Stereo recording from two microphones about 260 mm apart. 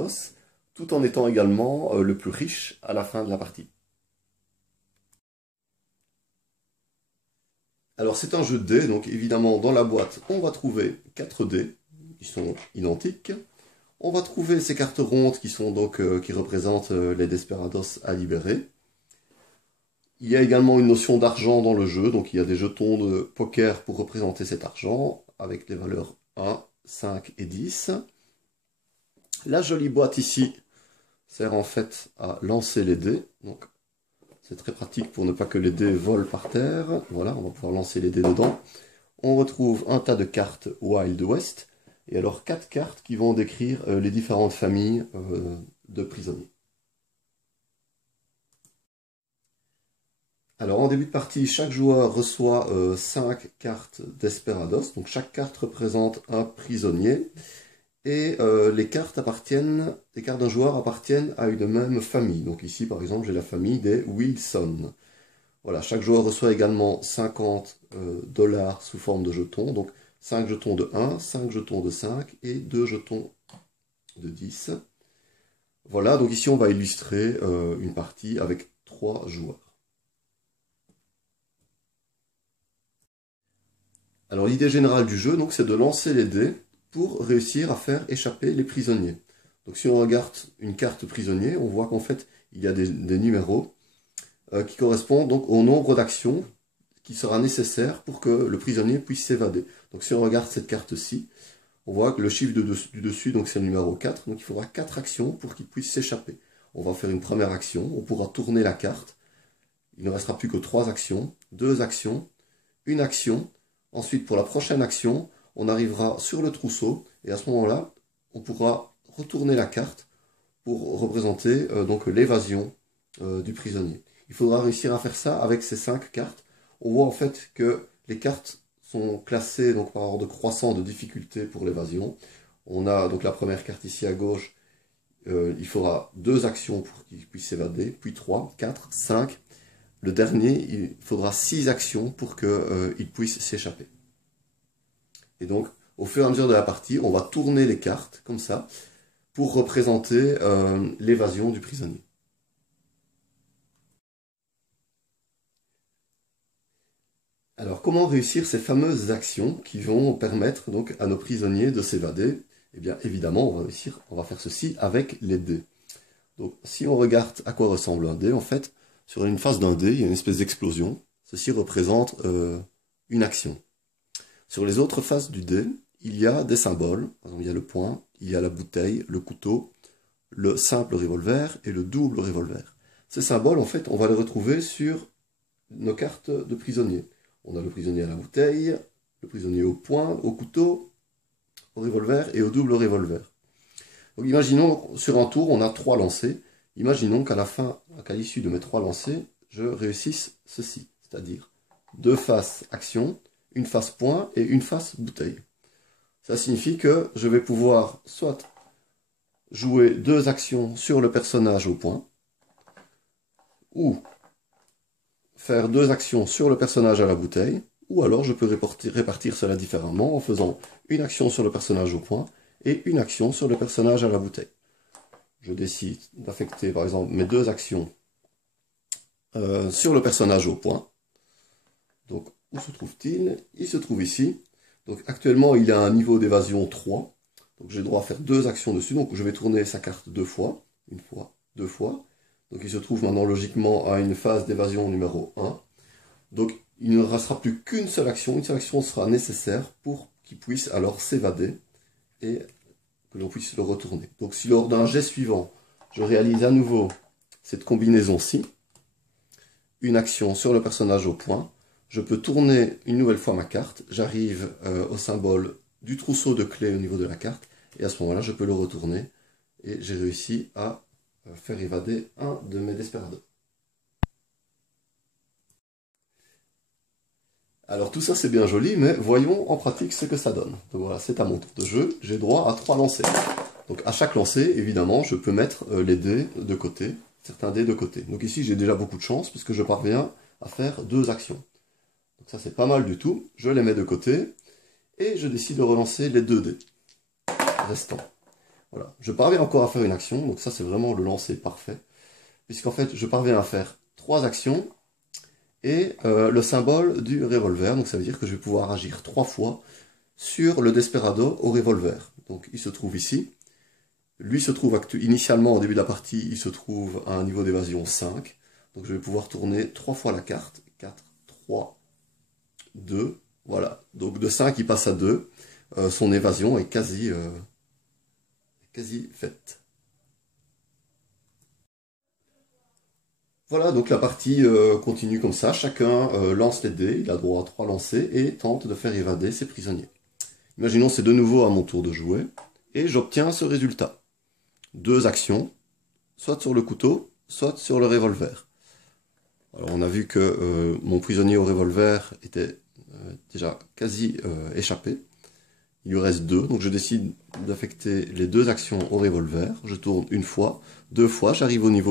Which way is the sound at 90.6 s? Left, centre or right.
Left.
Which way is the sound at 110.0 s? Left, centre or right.
Left.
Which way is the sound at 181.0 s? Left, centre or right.
Left.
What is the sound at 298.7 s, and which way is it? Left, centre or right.
Speech, left.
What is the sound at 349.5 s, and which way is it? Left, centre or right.
Speech, left.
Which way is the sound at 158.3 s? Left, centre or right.
Left.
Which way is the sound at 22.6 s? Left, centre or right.
Left.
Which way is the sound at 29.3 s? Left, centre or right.
Left.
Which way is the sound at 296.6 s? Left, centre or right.
Centre.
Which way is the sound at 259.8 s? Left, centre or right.
Left.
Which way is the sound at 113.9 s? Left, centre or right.
Left.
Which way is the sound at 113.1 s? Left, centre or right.
Left.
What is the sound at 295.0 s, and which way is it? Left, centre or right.
Speech, left.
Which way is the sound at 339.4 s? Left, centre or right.
Left.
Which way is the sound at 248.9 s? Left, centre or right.
Left.